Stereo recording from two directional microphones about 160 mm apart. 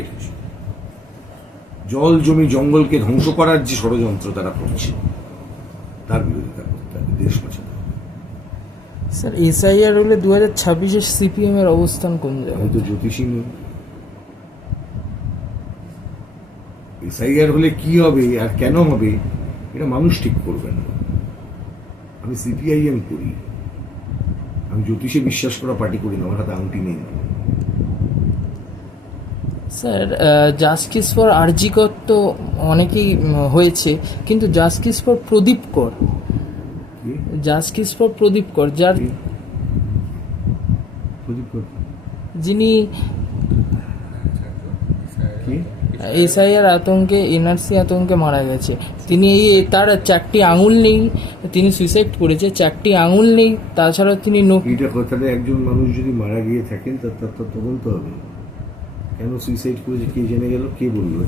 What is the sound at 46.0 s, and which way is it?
Speech, 25° left (ahead or behind).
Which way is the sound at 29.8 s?
25° left (ahead or behind).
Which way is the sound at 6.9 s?
10° left (ahead or behind).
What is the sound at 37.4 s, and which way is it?
Speech, 30° left (ahead or behind).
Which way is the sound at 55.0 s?
5° left (ahead or behind).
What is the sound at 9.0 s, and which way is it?
Speech, 20° left (ahead or behind).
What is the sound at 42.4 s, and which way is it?
Speech, 20° left (ahead or behind).